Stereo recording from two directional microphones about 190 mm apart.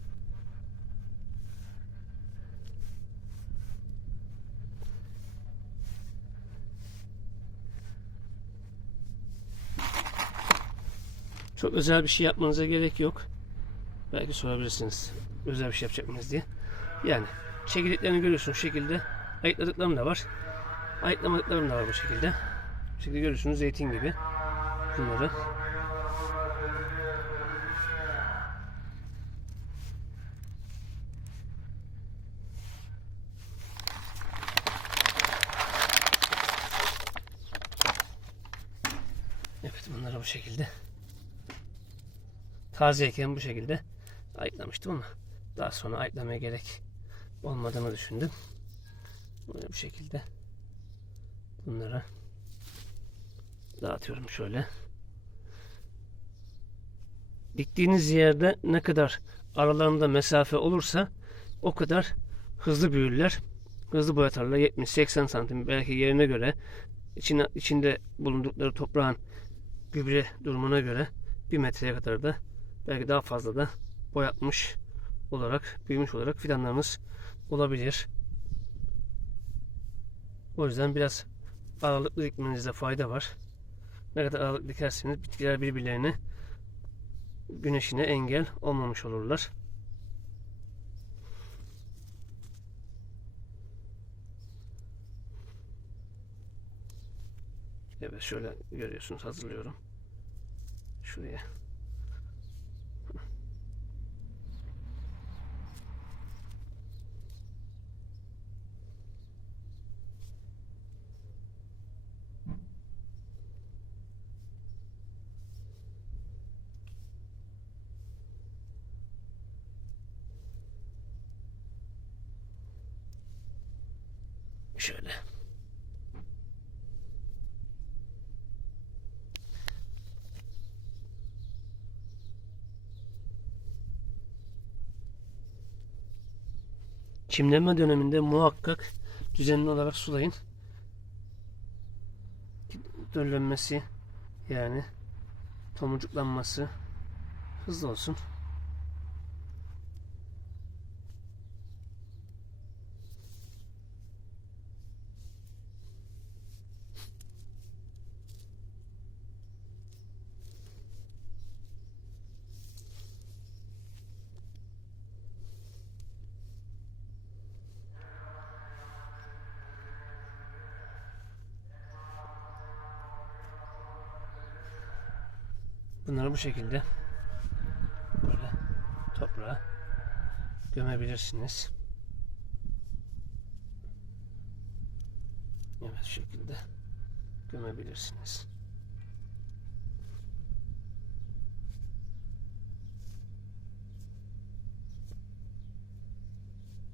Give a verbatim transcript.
Çok özel bir şey yapmanıza gerek yok. Belki sorabilirsiniz özel bir şey yapacak mıyız diye. Yani çekirdeklerini görüyorsunuz şu şekilde. Ayıkladıklarım da var. Ayıklamadıklarım da var bu şekilde. Bu şekilde görüyorsunuz zeytin gibi. Bunları. Evet, bunları bu şekilde. Tazeyken bu şekilde ayıklamıştım ama daha sonra ayıklamaya gerek olmadığını düşündüm. Böyle bu şekilde bunları dağıtıyorum şöyle. Diktiğiniz yerde ne kadar aralarında mesafe olursa o kadar hızlı büyürler. Hızlı boyatarlar. yetmiş seksen santim belki yerine göre, içine, içinde bulundukları toprağın gübre durumuna göre bir metreye kadar da belki daha fazla da boyatmış olarak, büyümüş olarak fidanlarımız olabilir. O yüzden biraz aralıklı dikmenizde fayda var. Ne kadar aralıklı dikerseniz bitkiler birbirlerine, güneşine engel olmamış olurlar. Evet, şöyle görüyorsunuz, hazırlıyorum. Şuraya. Şöyle. Çimlenme döneminde muhakkak düzenli olarak sulayın. Döllenmesi, yani tomurcuklanması hızlı olsun. Bunları bu şekilde böyle toprağa gömebilirsiniz. Evet, şu şekilde gömebilirsiniz.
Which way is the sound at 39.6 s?
10° left (ahead or behind).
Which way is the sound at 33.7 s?
15° right (ahead or behind).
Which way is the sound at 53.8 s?
5° right (ahead or behind).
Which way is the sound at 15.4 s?
10° left (ahead or behind).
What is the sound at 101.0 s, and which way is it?
Speech, 10° left (ahead or behind).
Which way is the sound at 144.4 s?
15° left (ahead or behind).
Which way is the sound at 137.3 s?
Centre (ahead or behind).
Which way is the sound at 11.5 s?
20° left (ahead or behind).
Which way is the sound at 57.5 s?
5° right (ahead or behind).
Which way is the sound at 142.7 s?
15° left (ahead or behind).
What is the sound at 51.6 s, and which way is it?
Speech, 20° left (ahead or behind).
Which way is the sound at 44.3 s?
10° left (ahead or behind).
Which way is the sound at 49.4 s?
25° left (ahead or behind).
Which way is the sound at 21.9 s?
10° left (ahead or behind).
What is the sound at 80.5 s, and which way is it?
Speech, 15° left (ahead or behind).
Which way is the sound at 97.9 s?
10° left (ahead or behind).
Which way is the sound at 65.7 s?
5° left (ahead or behind).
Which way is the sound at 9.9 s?
20° right (ahead or behind).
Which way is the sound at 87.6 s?
10° left (ahead or behind).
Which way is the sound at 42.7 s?
5° left (ahead or behind).